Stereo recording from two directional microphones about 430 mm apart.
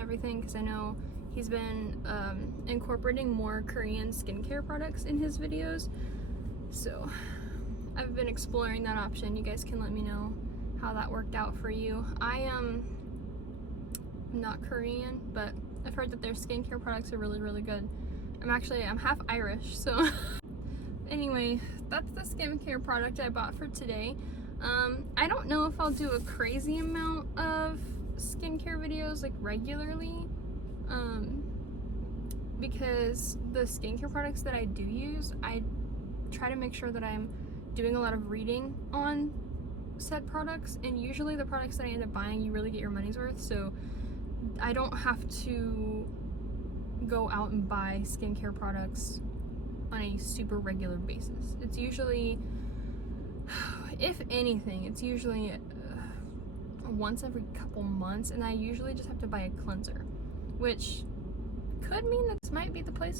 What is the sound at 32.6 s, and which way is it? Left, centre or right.
A woman's voice, centre.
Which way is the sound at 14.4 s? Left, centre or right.
Centre.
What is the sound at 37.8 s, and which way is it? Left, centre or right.
A woman's voice, centre.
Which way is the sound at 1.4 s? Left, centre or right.
Centre.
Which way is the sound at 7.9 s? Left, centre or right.
Centre.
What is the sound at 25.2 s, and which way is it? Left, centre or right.
A woman's voice, centre.